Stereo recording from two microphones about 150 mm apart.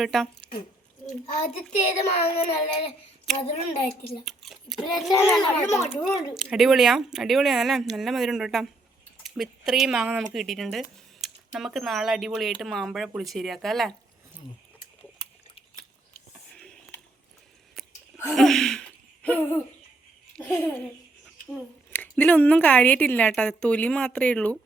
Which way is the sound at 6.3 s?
Centre (ahead or behind).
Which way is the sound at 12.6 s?
Centre (ahead or behind).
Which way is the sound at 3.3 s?
Centre (ahead or behind).